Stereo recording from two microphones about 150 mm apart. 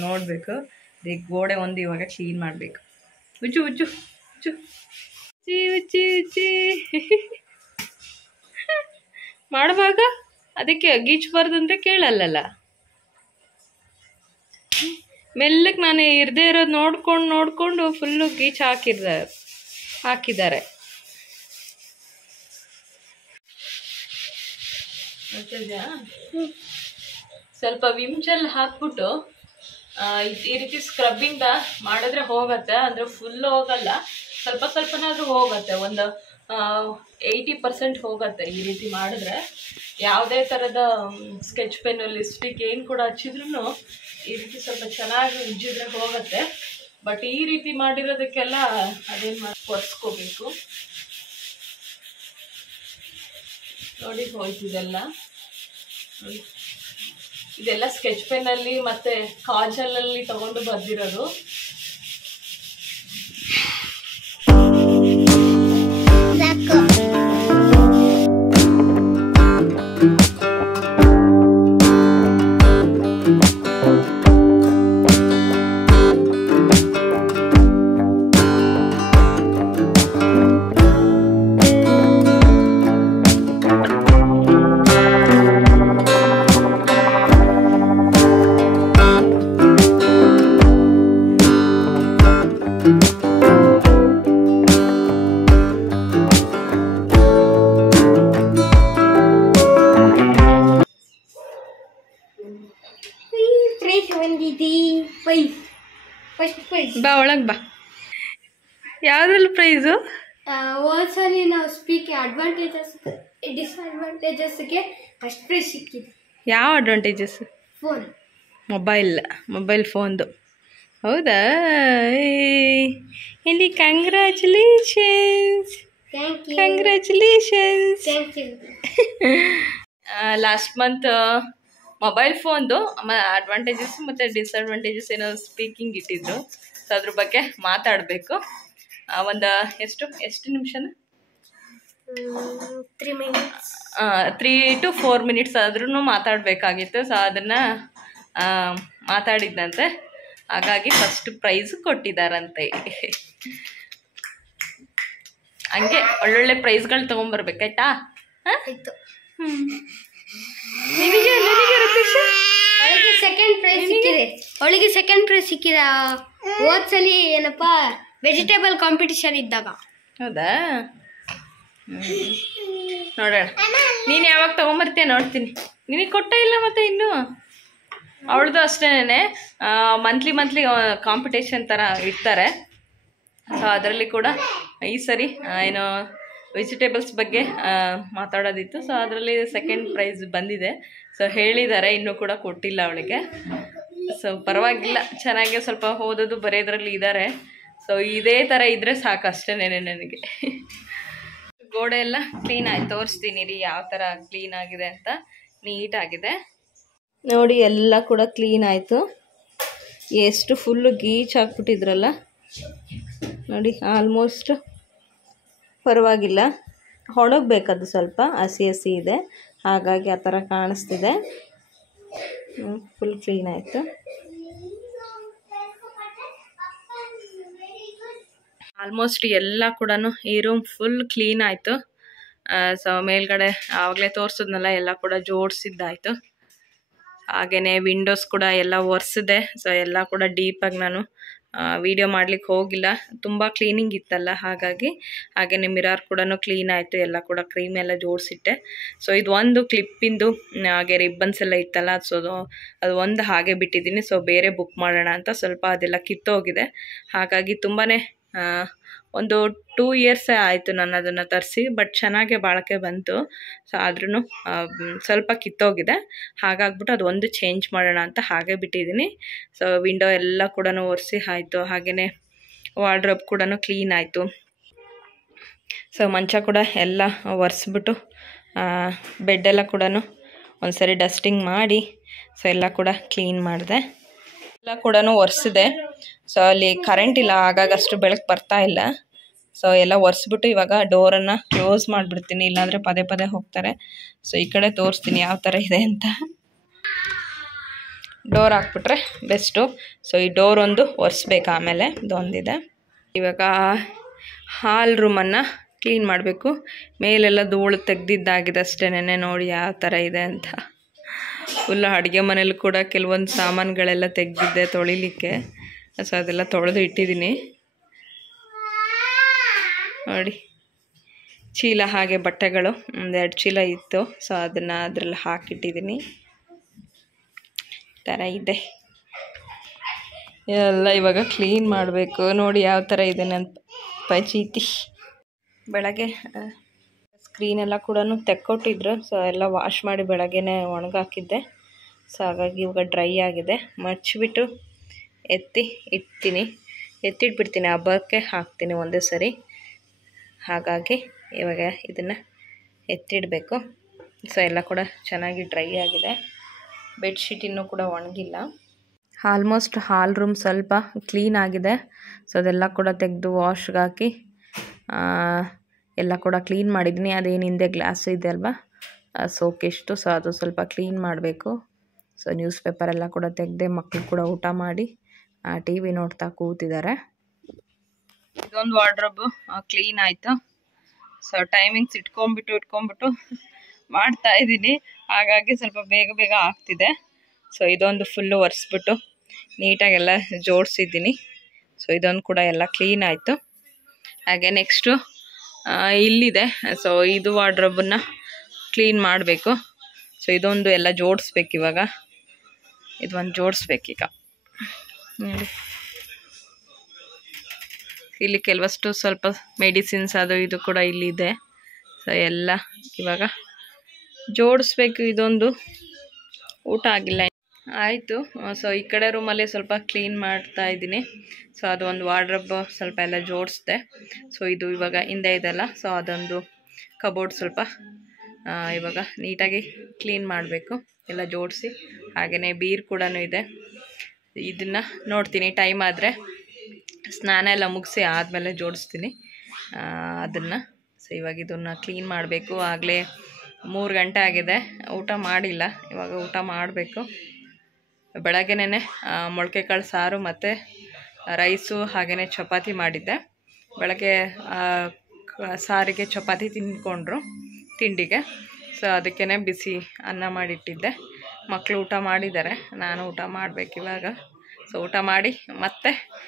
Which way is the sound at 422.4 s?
10° left (ahead or behind).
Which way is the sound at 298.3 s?
5° left (ahead or behind).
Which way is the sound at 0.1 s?
Centre (ahead or behind).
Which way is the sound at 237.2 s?
Centre (ahead or behind).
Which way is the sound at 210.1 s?
70° left (ahead or behind).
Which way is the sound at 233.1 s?
5° left (ahead or behind).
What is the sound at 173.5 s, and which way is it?
A child's voice, 35° left (ahead or behind).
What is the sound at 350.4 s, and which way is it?
Speech, centre (ahead or behind).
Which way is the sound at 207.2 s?
50° left (ahead or behind).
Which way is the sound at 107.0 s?
5° left (ahead or behind).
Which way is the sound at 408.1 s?
Centre (ahead or behind).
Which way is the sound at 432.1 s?
5° left (ahead or behind).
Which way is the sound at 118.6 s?
Centre (ahead or behind).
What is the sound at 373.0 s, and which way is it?
Speech, 10° right (ahead or behind).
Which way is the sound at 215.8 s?
60° left (ahead or behind).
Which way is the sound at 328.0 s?
Centre (ahead or behind).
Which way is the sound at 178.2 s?
5° left (ahead or behind).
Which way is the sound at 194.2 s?
5° left (ahead or behind).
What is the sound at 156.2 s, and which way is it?
A woman's voice, 5° left (ahead or behind).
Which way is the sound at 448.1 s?
5° left (ahead or behind).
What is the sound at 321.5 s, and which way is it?
Speech, 5° left (ahead or behind).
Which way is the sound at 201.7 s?
5° left (ahead or behind).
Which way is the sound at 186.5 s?
5° left (ahead or behind).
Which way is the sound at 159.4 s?
15° right (ahead or behind).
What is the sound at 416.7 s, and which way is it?
Speech, centre (ahead or behind).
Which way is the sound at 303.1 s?
5° left (ahead or behind).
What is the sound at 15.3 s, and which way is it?
A woman's voice, 5° left (ahead or behind).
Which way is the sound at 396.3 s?
5° left (ahead or behind).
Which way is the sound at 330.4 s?
5° left (ahead or behind).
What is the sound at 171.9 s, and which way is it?
Speech, 45° left (ahead or behind).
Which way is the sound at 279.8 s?
15° left (ahead or behind).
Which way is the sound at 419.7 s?
5° left (ahead or behind).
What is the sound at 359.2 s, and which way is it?
A woman's voice, 25° right (ahead or behind).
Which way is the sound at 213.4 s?
90° left.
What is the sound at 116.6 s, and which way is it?
Speech, 5° left (ahead or behind).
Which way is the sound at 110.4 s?
35° left (ahead or behind).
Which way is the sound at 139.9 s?
10° left (ahead or behind).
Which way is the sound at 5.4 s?
5° left (ahead or behind).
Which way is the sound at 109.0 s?
5° left (ahead or behind).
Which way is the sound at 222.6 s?
35° left (ahead or behind).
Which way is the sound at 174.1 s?
10° left (ahead or behind).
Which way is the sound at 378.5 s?
5° left (ahead or behind).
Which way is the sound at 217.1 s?
45° left (ahead or behind).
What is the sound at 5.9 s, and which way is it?
A woman's voice, 5° left (ahead or behind).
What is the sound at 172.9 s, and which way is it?
Speech, centre (ahead or behind).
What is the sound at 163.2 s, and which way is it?
A woman's voice, 25° left (ahead or behind).